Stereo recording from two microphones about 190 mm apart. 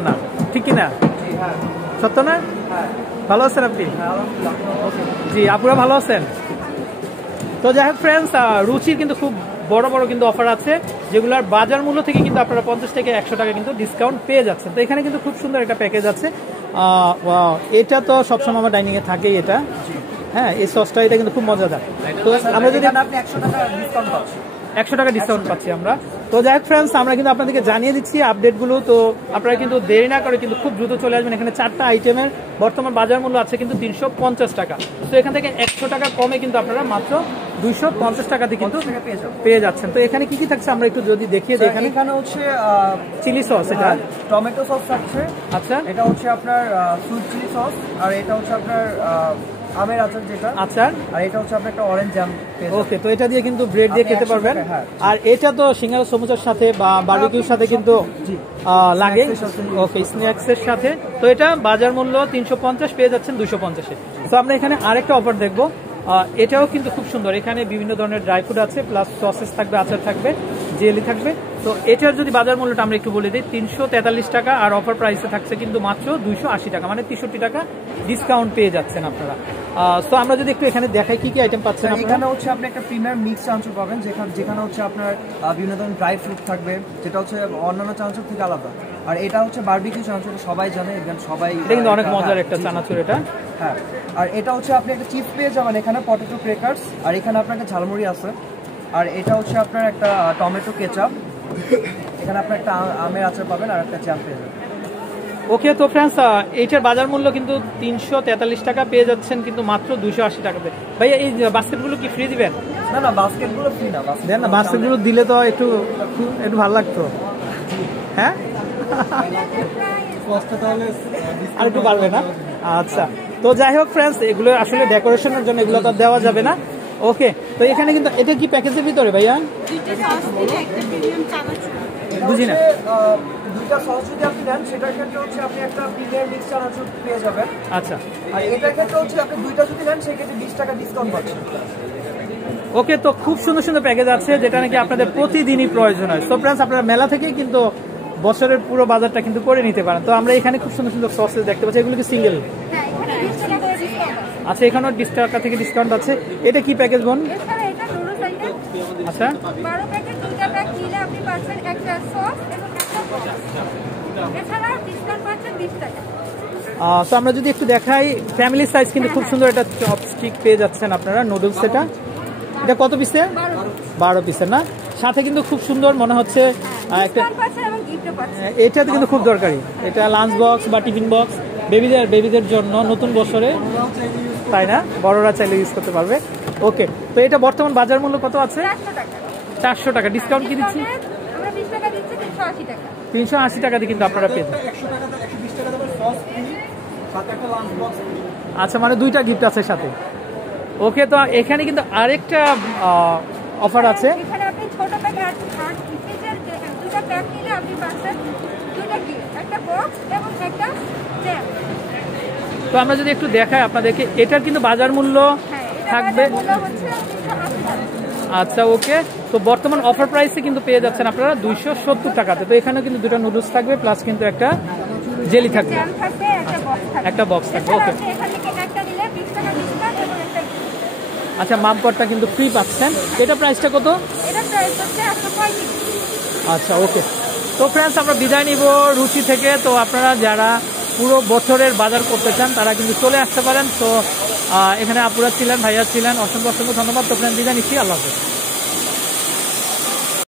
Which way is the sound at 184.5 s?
15° right (ahead or behind).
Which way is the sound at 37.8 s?
10° right (ahead or behind).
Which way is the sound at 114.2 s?
20° right (ahead or behind).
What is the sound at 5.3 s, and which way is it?
A man's voice, 10° right (ahead or behind).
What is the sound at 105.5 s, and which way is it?
Speech, 10° right (ahead or behind).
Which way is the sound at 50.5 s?
10° right (ahead or behind).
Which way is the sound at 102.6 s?
15° right (ahead or behind).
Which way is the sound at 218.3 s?
10° right (ahead or behind).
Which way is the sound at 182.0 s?
30° right (ahead or behind).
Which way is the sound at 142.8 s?
10° right (ahead or behind).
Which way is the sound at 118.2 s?
15° right (ahead or behind).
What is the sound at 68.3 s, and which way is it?
Speech, 10° right (ahead or behind).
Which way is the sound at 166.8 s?
15° right (ahead or behind).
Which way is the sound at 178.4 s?
20° right (ahead or behind).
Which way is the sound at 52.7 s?
15° right (ahead or behind).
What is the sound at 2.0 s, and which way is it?
A man's voice, 15° right (ahead or behind).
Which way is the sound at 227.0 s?
10° right (ahead or behind).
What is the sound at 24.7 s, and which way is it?
Speech, 10° right (ahead or behind).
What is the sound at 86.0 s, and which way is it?
Speech, 20° right (ahead or behind).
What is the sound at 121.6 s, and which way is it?
Speech, 25° right (ahead or behind).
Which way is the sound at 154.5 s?
10° right (ahead or behind).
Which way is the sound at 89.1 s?
15° right (ahead or behind).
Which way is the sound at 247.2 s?
10° right (ahead or behind).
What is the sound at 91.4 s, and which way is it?
Speech, 10° right (ahead or behind).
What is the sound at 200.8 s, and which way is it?
Speech, 10° right (ahead or behind).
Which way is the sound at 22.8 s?
15° right (ahead or behind).